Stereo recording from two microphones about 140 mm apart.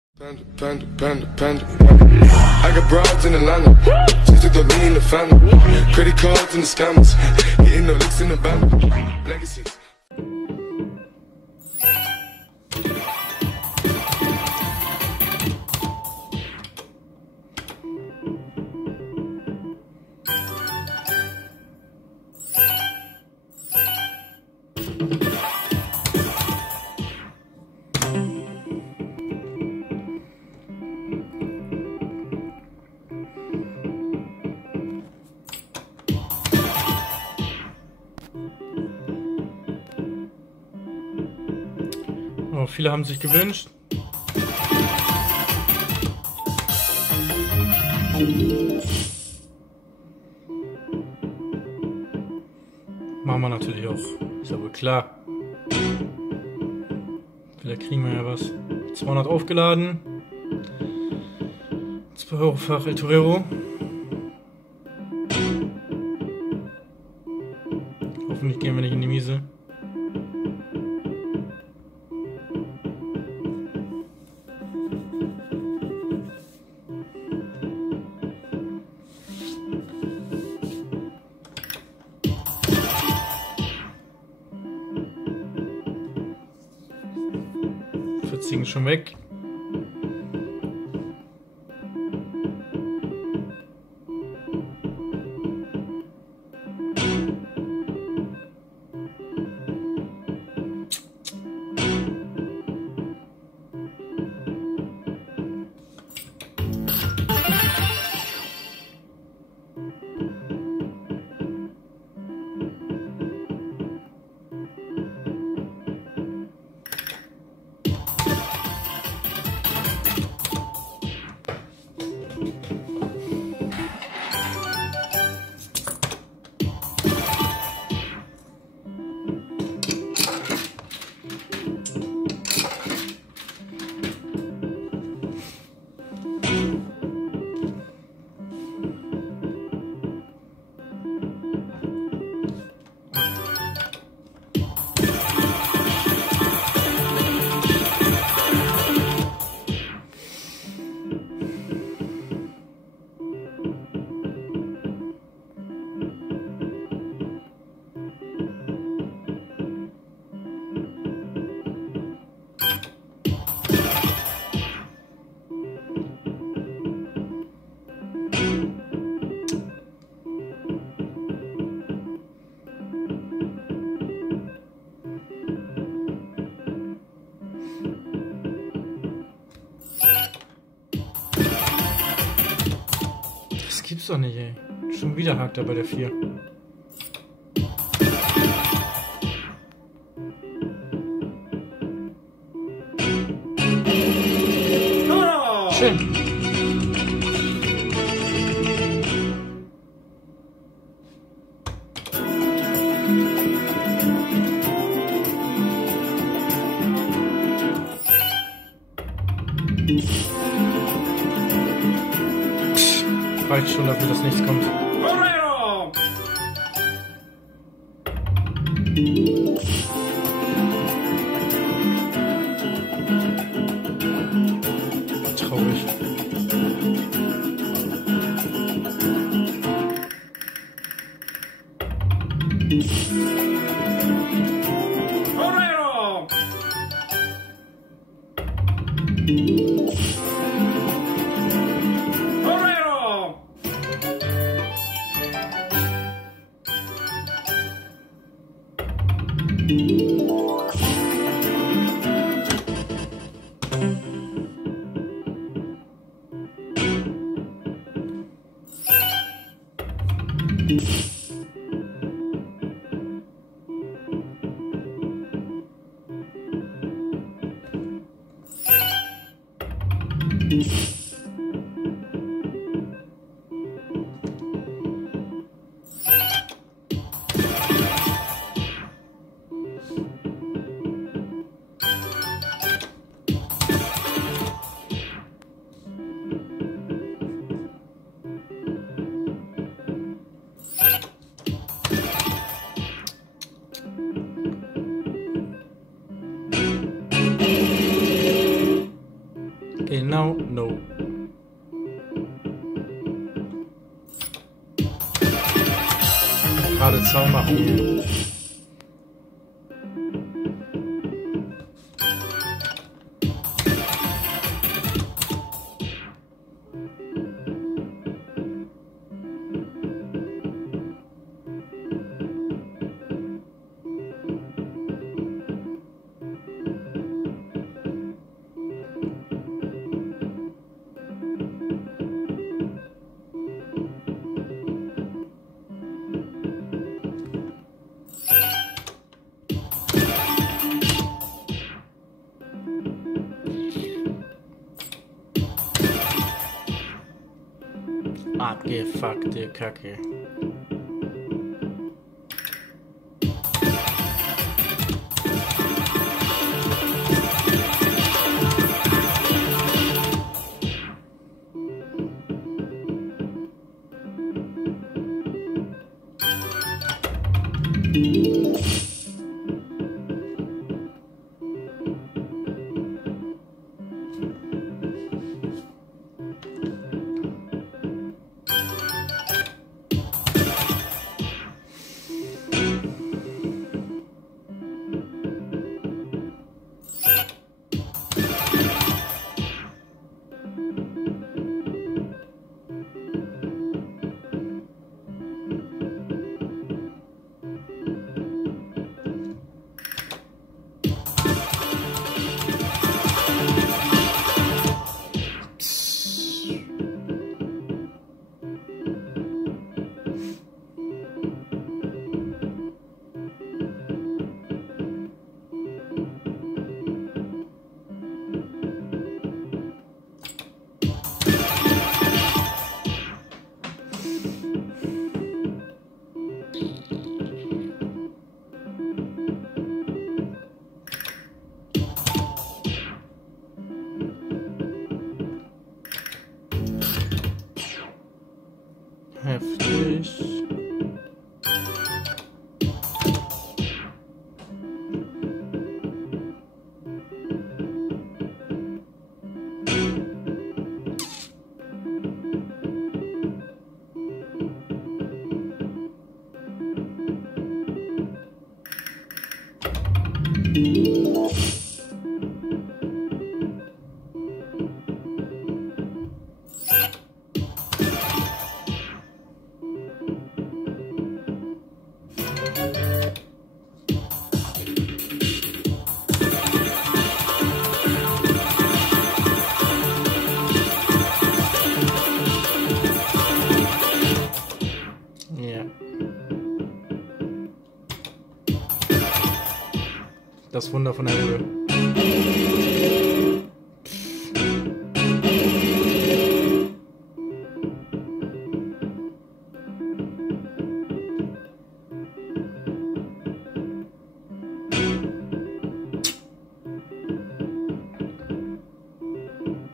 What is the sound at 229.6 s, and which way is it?
Guitar, 70° left (ahead or behind).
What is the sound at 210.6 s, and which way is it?
Music, 65° left (ahead or behind).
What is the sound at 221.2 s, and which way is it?
Music, 30° left (ahead or behind).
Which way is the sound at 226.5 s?
65° left (ahead or behind).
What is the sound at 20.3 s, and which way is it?
Music, 35° left (ahead or behind).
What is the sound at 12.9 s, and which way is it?
Music, 45° left (ahead or behind).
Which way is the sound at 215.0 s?
65° left (ahead or behind).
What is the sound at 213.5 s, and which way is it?
Speech, 15° right (ahead or behind).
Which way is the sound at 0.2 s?
Centre (ahead or behind).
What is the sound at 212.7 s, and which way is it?
Music, 20° right (ahead or behind).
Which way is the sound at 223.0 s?
65° left (ahead or behind).